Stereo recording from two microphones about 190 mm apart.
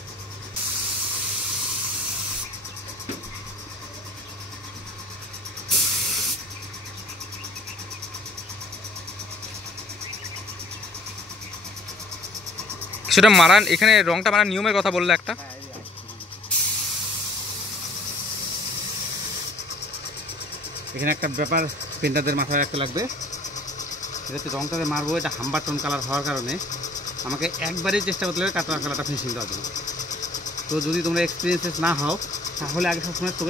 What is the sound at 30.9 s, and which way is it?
Speech, centre (ahead or behind).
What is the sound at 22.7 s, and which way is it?
Speech, 30° right (ahead or behind).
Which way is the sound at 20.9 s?
50° right (ahead or behind).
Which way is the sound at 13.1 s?
Centre (ahead or behind).